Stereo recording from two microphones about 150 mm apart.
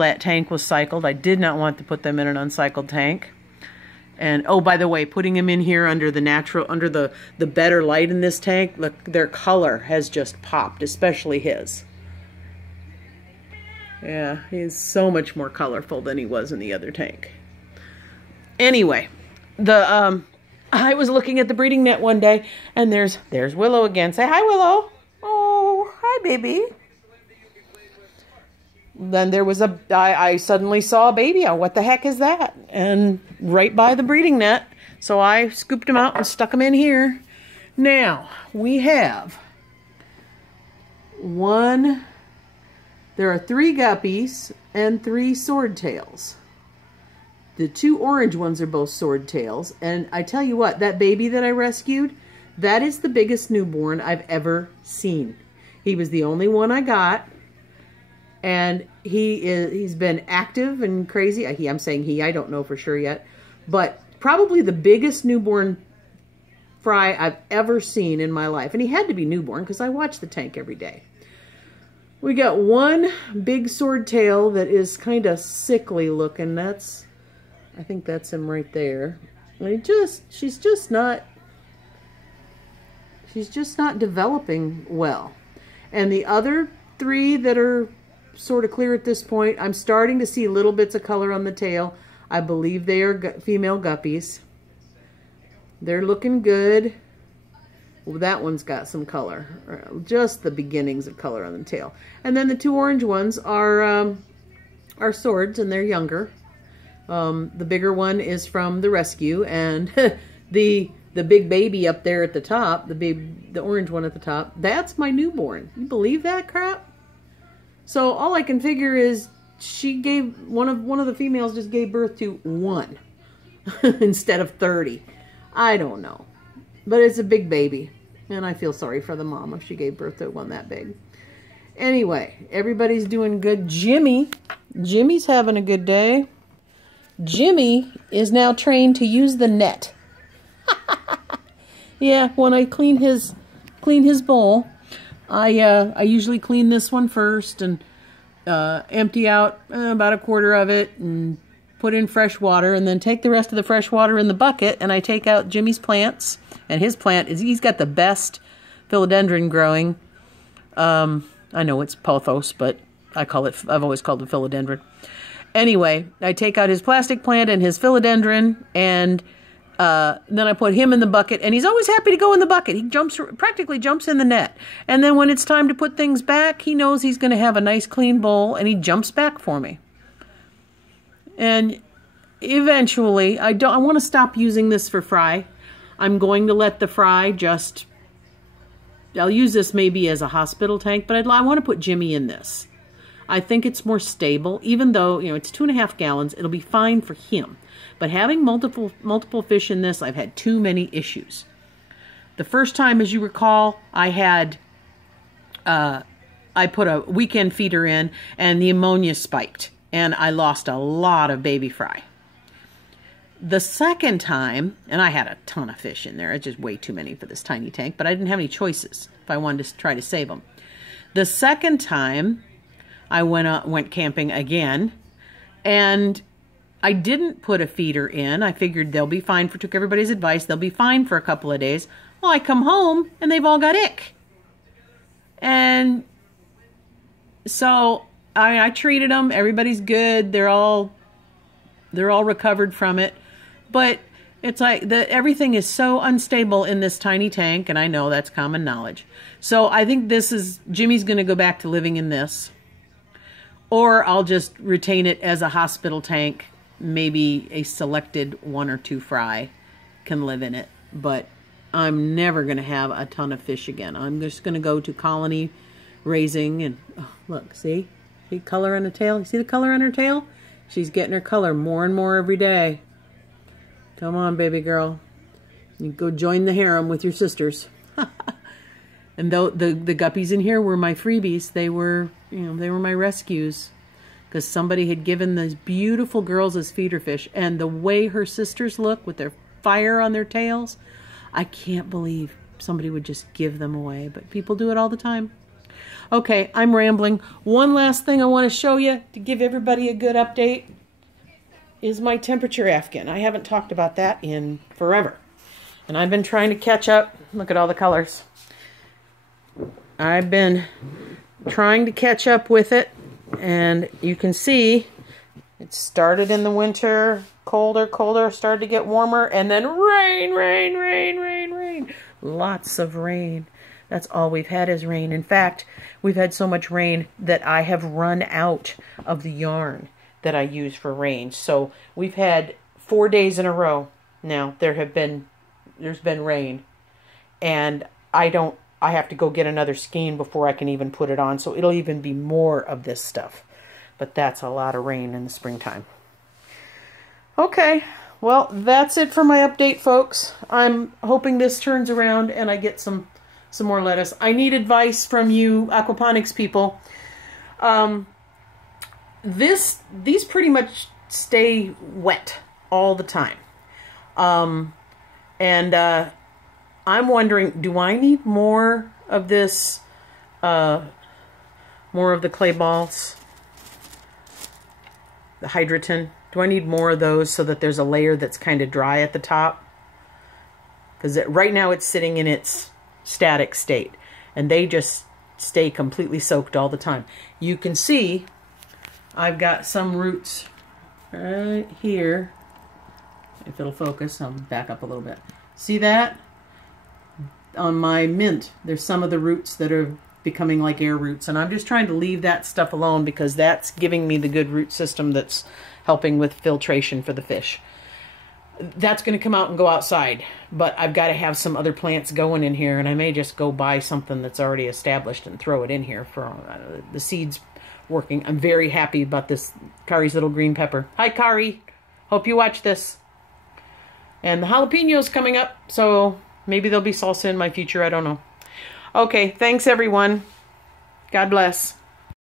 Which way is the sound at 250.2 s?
40° right (ahead or behind).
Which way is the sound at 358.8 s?
30° left (ahead or behind).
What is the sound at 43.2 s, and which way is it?
Speech, 25° right (ahead or behind).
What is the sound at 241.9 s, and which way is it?
Speech, 40° right (ahead or behind).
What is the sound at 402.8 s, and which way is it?
Speech, 35° right (ahead or behind).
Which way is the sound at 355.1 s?
45° left (ahead or behind).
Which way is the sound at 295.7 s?
30° right (ahead or behind).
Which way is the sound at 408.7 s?
25° left (ahead or behind).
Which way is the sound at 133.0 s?
10° right (ahead or behind).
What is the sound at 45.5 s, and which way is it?
A woman's voice, 25° right (ahead or behind).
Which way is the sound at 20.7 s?
35° left (ahead or behind).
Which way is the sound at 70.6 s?
5° right (ahead or behind).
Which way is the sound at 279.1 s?
35° right (ahead or behind).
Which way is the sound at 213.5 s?
35° right (ahead or behind).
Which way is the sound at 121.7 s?
15° right (ahead or behind).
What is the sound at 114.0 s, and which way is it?
Speech, 30° right (ahead or behind).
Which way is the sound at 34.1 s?
10° right (ahead or behind).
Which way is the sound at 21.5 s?
45° right (ahead or behind).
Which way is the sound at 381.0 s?
20° left (ahead or behind).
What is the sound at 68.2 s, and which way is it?
Speech, 25° right (ahead or behind).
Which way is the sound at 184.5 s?
40° right (ahead or behind).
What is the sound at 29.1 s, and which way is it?
Speech, 30° right (ahead or behind).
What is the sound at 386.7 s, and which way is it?
Speech, 25° left (ahead or behind).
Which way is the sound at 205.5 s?
35° right (ahead or behind).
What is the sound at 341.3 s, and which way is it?
Speech, 15° right (ahead or behind).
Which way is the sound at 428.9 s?
10° right (ahead or behind).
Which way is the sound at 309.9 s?
25° right (ahead or behind).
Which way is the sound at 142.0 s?
35° right (ahead or behind).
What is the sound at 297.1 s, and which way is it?
Speech, 40° right (ahead or behind).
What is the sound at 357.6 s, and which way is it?
Speech, 20° left (ahead or behind).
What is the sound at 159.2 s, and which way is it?
Speech, 30° right (ahead or behind).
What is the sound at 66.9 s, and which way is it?
A woman's voice, 30° right (ahead or behind).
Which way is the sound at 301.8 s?
45° right (ahead or behind).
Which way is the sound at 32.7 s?
55° right (ahead or behind).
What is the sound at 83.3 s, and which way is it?
Speech, 25° right (ahead or behind).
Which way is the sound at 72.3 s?
30° right (ahead or behind).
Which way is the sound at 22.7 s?
35° right (ahead or behind).